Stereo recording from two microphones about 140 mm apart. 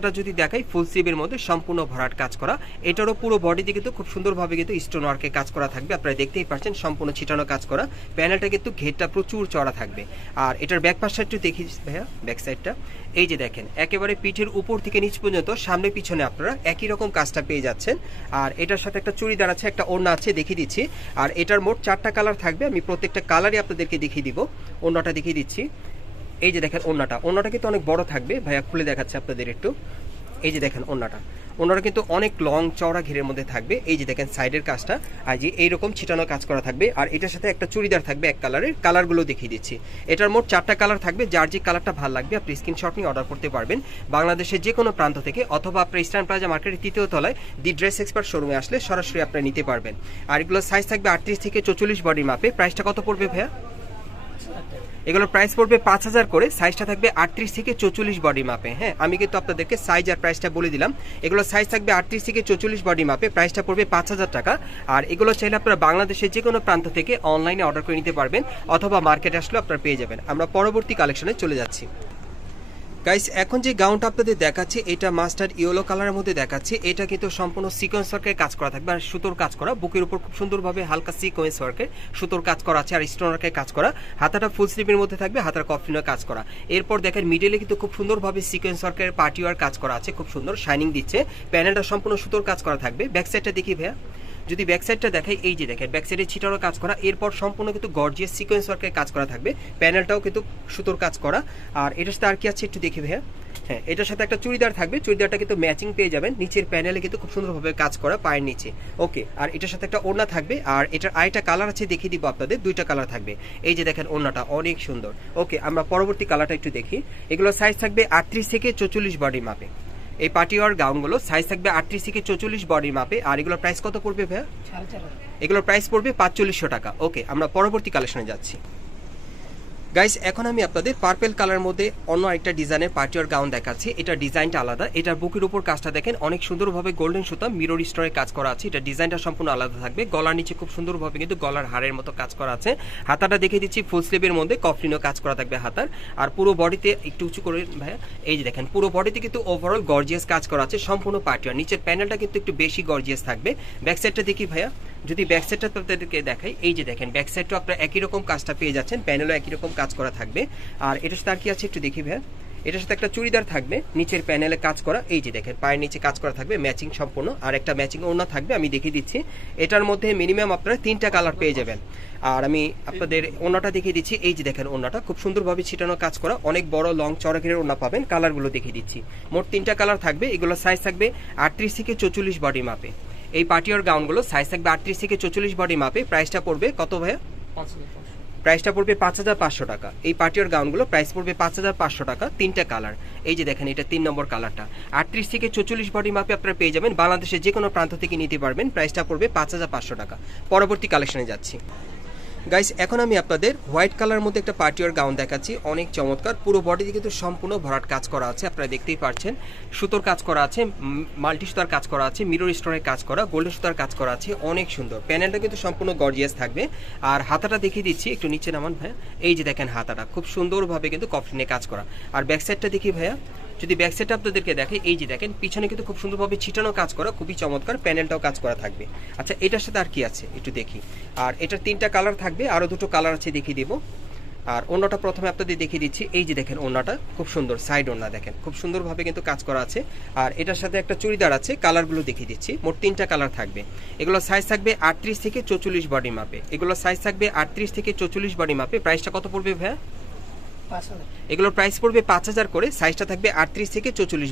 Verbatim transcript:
যদি দেখাই ফুল স্লিভের মধ্যে সম্পূর্ণ ভরাট কাজ করা, এটারও পুরো বডিতে কিন্তু খুব সুন্দরভাবে কিন্তু স্টোন ওয়ার্কে কাজ করা থাকবে। আপনারা দেখতেই পাচ্ছেন সম্পূর্ণ ছিটানো কাজ করা। প্যানেলটা কিন্তু ঘেরটা প্রচুর চড়া থাকবে। আর এটার ব্যাক পাশ সাইডটা দেখি ভাইয়া, ব্যাক সাইডটা এই যে দেখেন একেবারে পিঠের উপর থেকে নিচ পর্যন্ত সামনে পিছনে আপনারা একই রকম কাজটা পেয়ে যাচ্ছেন। আর এটার সাথে একটা চুড়িদার আছে, একটা ওড়না আছে, দেখিয়ে দিচ্ছি। আর এটার মোট চারটা কালার থাকবে, আমি প্রত্যেকটা কালারই আপনাদেরকে দেখিয়ে দিব। ওড়নাটা দেখিয়ে দিচ্ছি, এই যে দেখেন ওড়নাটা, ওড়নাটা কিন্তু অনেক বড় থাকবে। ভাইয়া খুলে দেখাচ্ছে আপনাদের একটু, এই যে দেখেন ওড়নাটা, ওনারা কিন্তু অনেক লং চওড়া ঘেরের মধ্যে থাকবে। এই যে দেখেন সাইডের কাজটা আর যে এইরকম ছিটানো কাজ করা থাকবে। আর এটার সাথে একটা চুড়িদার থাকবে এক কালারের, কালারগুলো দেখিয়ে দিচ্ছি। এটার মোট চারটা কালার থাকবে, যার যে কালারটা ভালো লাগবে আপনি স্ক্রিনশট নিয়ে অর্ডার করতে পারবেন বাংলাদেশের যে কোনো প্রান্ত থেকে, অথবা আপনার ইস্টার্ন প্লাজা মার্কেটের তৃতীয় তলায় দি ড্রেস এক্সপার্ট শোরুমে আসলে সরাসরি আপনারা নিতে পারবেন। আর এগুলো সাইজ থাকবে আটত্রিশ থেকে চৌচল্লিশ বডি মাপে। প্রাইসটা কত পড়বে ভাইয়া? এগুলোর প্রাইস পড়বে পাঁচ হাজার করে, সাইজটা থাকবে আটত্রিশ থেকে চৌচল্লিশ বডি মাপে। হ্যাঁ, আমি কিন্তু আপনাদেরকে সাইজ আর প্রাইসটা বলে দিলাম। এগুলো সাইজ থাকবে আটত্রিশ থেকে চৌচল্লিশ বডি মাপে, প্রাইসটা পড়বে পাঁচ হাজার টাকা। আর এগুলো চাইলে আপনারা বাংলাদেশের যে কোনো প্রান্ত থেকে অনলাইনে অর্ডার করে নিতে পারবেন, অথবা মার্কেটে আসলেও আপনারা পেয়ে যাবেন। আমরা পরবর্তী কালেকশনে চলে যাচ্ছি। গাইস, এখন যে গাউনটা আপনাদের দেখাচ্ছে এটা মাস্টার্ড ইয়েলো কালারের মধ্যে দেখাচ্ছে। এটা কিন্তু সম্পূর্ণ সিকোয়েন্স ওয়ার্কের কাজ করা থাকবে, আর সুতোর কাজ করা, বুকের উপর খুব সুন্দরভাবে হালকা সিকোয়েন্স ওয়ার্কের সুতোর কাজ করা আছে, আর স্টোন ওয়ার্কের কাজ করা। হাতাটা ফুল স্লিভের মধ্যে থাকবে, হাতার কফলিনের কাজ করা। এরপর দেখেন মিডলে কিন্তু খুব সুন্দরভাবে সিকোয়েন্স ওয়ার্কের পার্টি ওয়ার কাজ করা আছে, খুব সুন্দর শাইনিং দিচ্ছে। প্যানেলটা সম্পূর্ণ সুতোর কাজ করা থাকবে। ব্যাক সাইডটা দেখি ভাইয়া, যদি ব্যাক সাইডটা দেখাই, এই যে দেখেন ব্যাক সাইডে ছিটানো কাজ করা। এরপর সম্পূর্ণ কিন্তু গর্জিয়াস সিকোয়েন্স ওয়ার্কের কাজ করা থাকবে। প্যানেলটাও কিন্তু সুতোর কাজ করা। আর এটার সাথে আর কি আছে একটু দেখি ভাইয়া। হ্যাঁ, এটার সাথে একটা চুড়িদার থাকবে, চুড়িদারটা কিন্তু ম্যাচিং পেয়ে যাবেন। নিচের প্যানেলে কিন্তু খুব সুন্দরভাবে কাজ করা পায়ের নিচে। ওকে, আর এটার সাথে একটা ওড়না থাকবে। আর এটার আরেকটা কালার আছে, দেখিয়ে দিব আপনাদের, দুইটা কালার থাকবে। এই যে দেখেন ওড়নাটা অনেক সুন্দর। ওকে, আমরা পরবর্তী কালারটা একটু দেখি। এগুলো সাইজ থাকবে আটত্রিশ থেকে চৌচল্লিশ বডি মাপে। এই পার্টি ওয়ার গাউনগুলো সাইজ থাকবে আটত্রিশ থেকে চৌচল্লিশ বডির মাপে। আর এগুলোর প্রাইস কত পড়বে ভাইয়া? এগুলোর প্রাইস পড়বে পাঁচচল্লিশশো টাকা। ওকে, আমরা পরবর্তী কালেকশনে যাচ্ছি। গাইস, এখন আমি আপনাদের পার্পেল কালার মধ্যে অন্য আরেকটা ডিজাইনের পার্টি ওয়ার গাউন দেখাচ্ছি। এটা ডিজাইনটা আলাদা। এটার বুকের উপর কাজটা দেখেন অনেক সুন্দরভাবে গোল্ডেন সুতা মিরর স্টোনের কাজ করা আছে। এটা ডিজাইনটা সম্পূর্ণ আলাদা থাকবে। গলার নিচে খুব সুন্দরভাবে কিন্তু গলার হারের মতো কাজ করা আছে। হাতাটা দেখে দিচ্ছি ফুল স্লিভের মধ্যে কফলিনও কাজ করা থাকবে হাতার। আর পুরো বডিতে একটু উঁচু করে ভাইয়া, এই যে দেখেন পুরো বডিতে কিন্তু ওভারঅল গর্জিয়াস কাজ করা আছে, সম্পূর্ণ পার্টি ওয়ার। নিচের প্যানেলটা কিন্তু একটু বেশি গর্জিয়াস থাকবে। ব্যাক সাইডটা দেখি ভাইয়া, যদি ব্যাক সাইডটা আপনাদেরকে দেখাই, এই যে দেখেন ব্যাক সাইডটা আপনারা একই রকম কাজটা পেয়ে যাচ্ছেন, প্যানেলও একই রকম কাজ করা থাকবে। আর এটার সাথে আর কি আছে একটু দেখি ভাইয়া। এটার সাথে একটা চুড়িদার থাকবে, নিচের প্যানেলে কাজ করা, এই যে দেখেন পায়ের নিচে কাজ করা থাকবে ম্যাচিং সম্পূর্ণ। আর একটা ম্যাচিং ওড়না থাকবে, আমি দেখিয়ে দিচ্ছি। এটার মধ্যে মিনিমাম আপনারা তিনটা কালার পেয়ে যাবেন। আর আমি আপনাদের ওড়নাটা দেখিয়ে দিচ্ছি। এই যে দেখেন ওড়নাটা খুব সুন্দরভাবে ছিটানো কাজ করা, অনেক বড় লং চওড়া ঘেরের ওড়না পাবেন। কালারগুলো দেখিয়ে দিচ্ছি, মোট তিনটা কালার থাকবে। এগুলো সাইজ থাকবে আটত্রিশ থেকে চৌচল্লিশ বডি মাপে। এই পার্টি ওয়ার গাউনগুলো সাইজ থাকবে আটত্রিশ থেকে চৌচল্লিশ বডি মাপে। প্রাইসটা পড়বে কত ভাইয়া? প্রাইসটা পড়বে পাঁচ হাজার পাঁচশো টাকা। এই পার্টি ওয়ার গাউনগুলো প্রাইস পড়বে পাঁচ হাজার পাঁচশো টাকা। তিনটা কালার, এই যে দেখেন এটা তিন নম্বর কালারটা। আটত্রিশ থেকে চৌচল্লিশ বডি মাপে আপনারা পেয়ে যাবেন, বাংলাদেশের যে কোনো প্রান্ত থেকে নিতে পারবেন। প্রাইসটা পড়বে পাঁচ হাজার পাঁচশো টাকা। পরবর্তী কালেকশনে যাচ্ছি। গাইস, এখন আমি আপনাদের হোয়াইট কালার মধ্যে একটা পার্টি ওয়ার গাউন দেখাচ্ছি, অনেক চমৎকার। পুরো বডিতে কিন্তু সম্পূর্ণ ভরাট কাজ করা আছে, আপনারা দেখতেই পাচ্ছেন। সুতোর কাজ করা আছে, মাল্টি সুতার কাজ করা আছে, মিরর স্টোনের কাজ করা, গোল্ডেন সুতার কাজ করা আছে, অনেক সুন্দর। প্যানেলটা কিন্তু সম্পূর্ণ গর্জিয়াস থাকবে। আর হাতাটা দেখিয়ে দিচ্ছি, একটু নিচে নামান ভাইয়া। এই যে দেখেন হাতাটা খুব সুন্দরভাবে কিন্তু কফলিনে কাজ করা। আর ব্যাক সাইডটা দেখি ভাইয়া, যদি ব্যাক সাইডটা আপনাদেরকে দেখে, এই যে দেখেন পিছনে কিন্তু খুব সুন্দরভাবে ছিটানো কাজ করা, খুবই চমৎকার। প্যানেলটাও কাজ করা থাকবে। আচ্ছা, এটার সাথে আর কি আছে একটু দেখি। আর এটার তিনটা কালার থাকবে, আরো দুটো কালার আছে দেখিয়ে দিব। আর ওড়নাটা প্রথমে আপনাদের দেখিয়ে দিচ্ছি। এই যে দেখেন ওড়নাটা খুব সুন্দর, সাইড ওড়না দেখেন খুব সুন্দরভাবে কিন্তু কাজ করা আছে। আর এটার সাথে একটা চুড়িদার আছে, কালারগুলো দেখিয়ে দিচ্ছি। মোট তিনটা কালার থাকবে। এগুলো সাইজ থাকবে আটত্রিশ থেকে চৌচল্লিশ বডি মাপে। এগুলো সাইজ থাকবে আটত্রিশ থেকে চৌচল্লিশ বডি মাপে। প্রাইসটা কত পড়বে ভাইয়া? এগুলোর প্রাইস পড়বে পাঁচ হাজার করে। সাইজটা থাকবে আটত্রিশ থেকে চৌচল্লিশ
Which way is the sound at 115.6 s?
10° left (ahead or behind).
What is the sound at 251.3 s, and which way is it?
Speech, centre (ahead or behind).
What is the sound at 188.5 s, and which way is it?
Speech, 10° left (ahead or behind).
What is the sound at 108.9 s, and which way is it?
A man's voice, 20° left (ahead or behind).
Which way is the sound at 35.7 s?
Centre (ahead or behind).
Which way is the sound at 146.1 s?
5° left (ahead or behind).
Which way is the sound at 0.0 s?
5° left (ahead or behind).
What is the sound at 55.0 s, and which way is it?
Speech, 5° left (ahead or behind).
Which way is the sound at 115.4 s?
15° left (ahead or behind).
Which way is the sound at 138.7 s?
Centre (ahead or behind).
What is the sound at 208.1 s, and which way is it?
Speech, centre (ahead or behind).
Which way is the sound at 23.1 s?
Centre (ahead or behind).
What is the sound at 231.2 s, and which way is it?
Speech, centre (ahead or behind).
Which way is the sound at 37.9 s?
Centre (ahead or behind).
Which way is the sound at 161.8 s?
5° left (ahead or behind).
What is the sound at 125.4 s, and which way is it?
Speech, centre (ahead or behind).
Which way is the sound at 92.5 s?
Centre (ahead or behind).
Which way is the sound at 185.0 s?
Centre (ahead or behind).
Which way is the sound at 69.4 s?
Centre (ahead or behind).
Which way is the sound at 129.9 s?
Centre (ahead or behind).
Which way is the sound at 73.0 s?
Centre (ahead or behind).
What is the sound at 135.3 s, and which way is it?
Speech, 5° right (ahead or behind).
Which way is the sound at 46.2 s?
Centre (ahead or behind).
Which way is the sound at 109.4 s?
5° left (ahead or behind).